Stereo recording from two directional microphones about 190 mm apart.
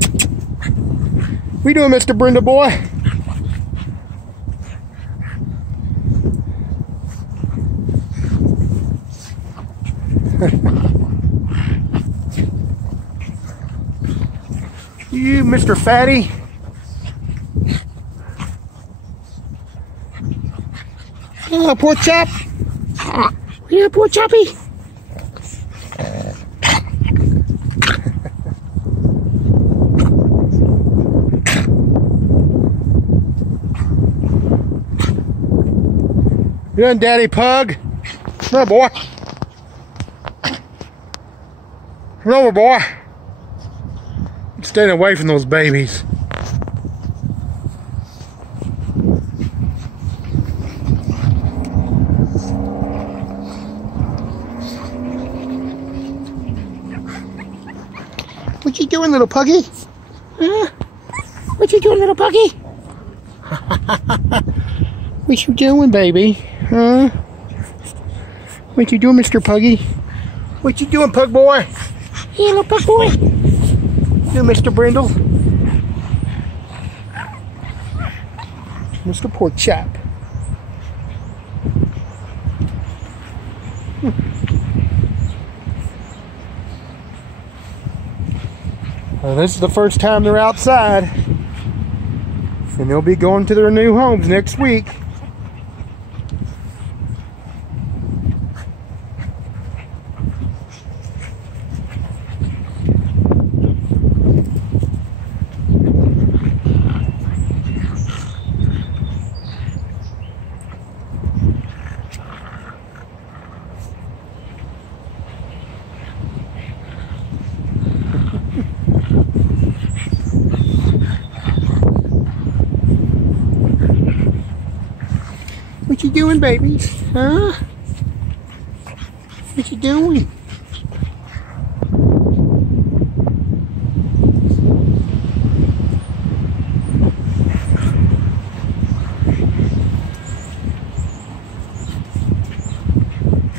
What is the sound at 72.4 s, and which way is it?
Speech, 15° right (ahead or behind).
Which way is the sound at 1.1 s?
15° right (ahead or behind).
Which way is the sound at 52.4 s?
35° right (ahead or behind).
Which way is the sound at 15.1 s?
10° right (ahead or behind).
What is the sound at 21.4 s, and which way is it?
Speech, 15° right (ahead or behind).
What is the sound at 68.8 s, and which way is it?
Speech, 15° right (ahead or behind).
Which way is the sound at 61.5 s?
15° right (ahead or behind).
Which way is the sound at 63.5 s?
30° right (ahead or behind).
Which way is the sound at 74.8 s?
15° right (ahead or behind).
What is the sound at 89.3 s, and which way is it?
Speech, 15° right (ahead or behind).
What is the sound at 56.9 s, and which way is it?
Duck, 5° left (ahead or behind).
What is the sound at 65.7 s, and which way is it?
Speech, 25° right (ahead or behind).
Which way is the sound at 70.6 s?
15° right (ahead or behind).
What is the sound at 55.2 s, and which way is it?
Vehicle, 50° right (ahead or behind).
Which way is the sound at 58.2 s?
Centre (ahead or behind).